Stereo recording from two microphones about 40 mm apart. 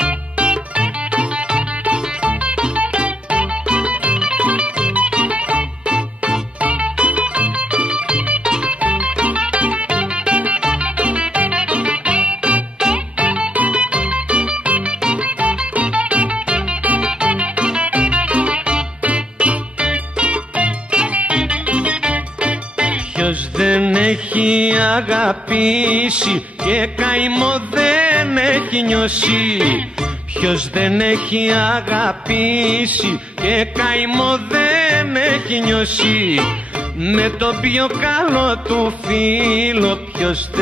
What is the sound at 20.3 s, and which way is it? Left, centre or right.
Music, right.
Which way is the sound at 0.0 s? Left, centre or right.
Right.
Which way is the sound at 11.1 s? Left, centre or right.
Right.